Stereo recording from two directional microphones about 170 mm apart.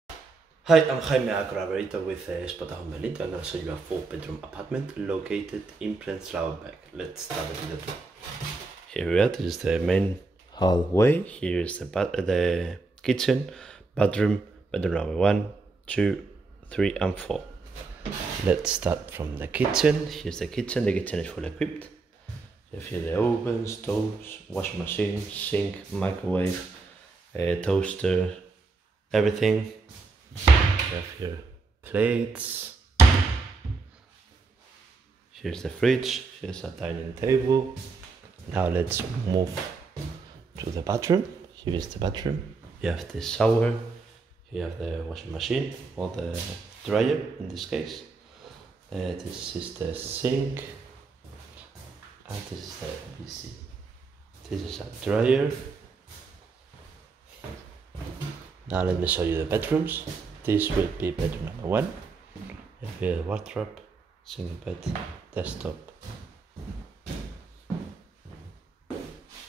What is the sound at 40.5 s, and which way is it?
Speech, 20° right (ahead or behind).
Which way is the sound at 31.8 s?
10° right (ahead or behind).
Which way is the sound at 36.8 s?
15° right (ahead or behind).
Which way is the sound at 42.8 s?
Centre (ahead or behind).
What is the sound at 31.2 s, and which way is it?
Speech, 20° right (ahead or behind).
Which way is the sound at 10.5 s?
25° left (ahead or behind).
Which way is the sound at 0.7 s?
Centre (ahead or behind).